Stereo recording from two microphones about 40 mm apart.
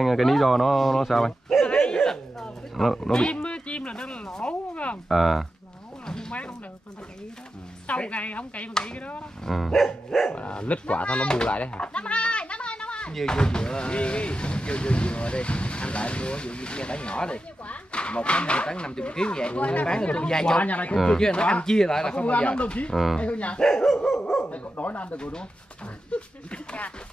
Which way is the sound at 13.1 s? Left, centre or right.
Centre.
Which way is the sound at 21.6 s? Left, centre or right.
Centre.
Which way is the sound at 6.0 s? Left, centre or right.
Centre.